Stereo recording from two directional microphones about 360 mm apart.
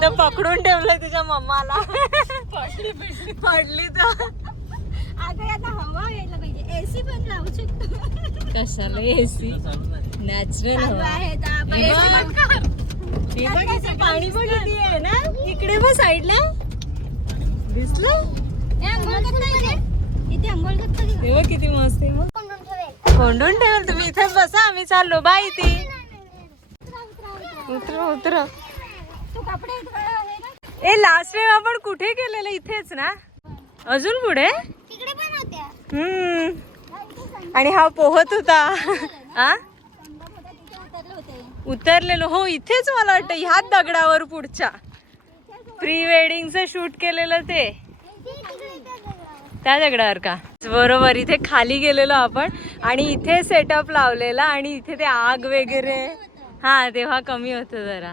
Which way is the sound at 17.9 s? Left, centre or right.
Centre.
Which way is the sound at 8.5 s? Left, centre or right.
Centre.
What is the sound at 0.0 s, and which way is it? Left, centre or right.
Speech, centre.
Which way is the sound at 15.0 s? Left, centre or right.
Centre.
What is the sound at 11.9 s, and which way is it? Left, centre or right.
A woman's voice, centre.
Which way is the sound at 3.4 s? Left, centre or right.
Centre.